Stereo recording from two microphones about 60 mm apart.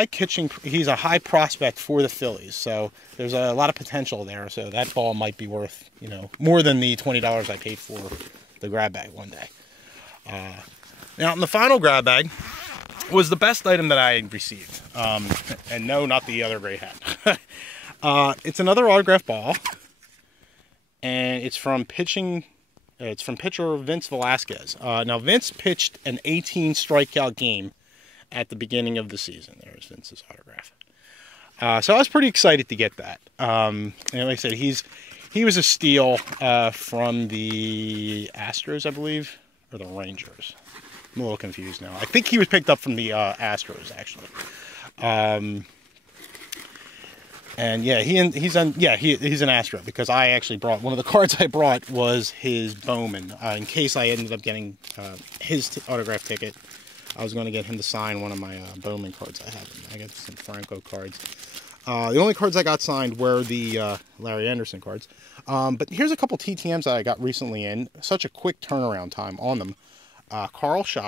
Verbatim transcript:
Kitching, he's a high prospect for the Phillies, so there's a lot of potential there. So that ball might be worth, you know, more than the twenty dollars I paid for the grab bag one day. Uh, now, in the final grab bag was the best item that I received, um, and no, not the other gray hat. uh, it's another autograph ball, and it's from pitching. It's from pitcher Vince Velasquez. Uh, now, Vince pitched an eighteen strikeout game at the beginning of the season. There's Vince's autograph. Uh, so I was pretty excited to get that. Um, and like I said, he's he was a steal uh, from the Astros, I believe, or the Rangers. I'm a little confused now. I think he was picked up from the uh, Astros, actually. Um, and yeah, he he's on yeah he he's an Astro, because I actually brought one of the cards I brought was his Bowman uh, in case I ended up getting uh, his t autograph ticket. I was going to get him to sign one of my uh, Bowman cards I have. I got some Franco cards. Uh, the only cards I got signed were the uh, Larry Anderson cards. Um, but here's a couple T T Ms that I got recently in. Such a quick turnaround time on them. Uh, Carl Schott.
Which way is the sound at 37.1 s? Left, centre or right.
Right.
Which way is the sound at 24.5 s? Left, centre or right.
Right.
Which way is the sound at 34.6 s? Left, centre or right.
Right.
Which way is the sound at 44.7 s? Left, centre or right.
Right.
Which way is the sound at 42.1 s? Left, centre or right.
Right.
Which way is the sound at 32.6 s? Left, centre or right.
Right.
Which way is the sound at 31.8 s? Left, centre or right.
Right.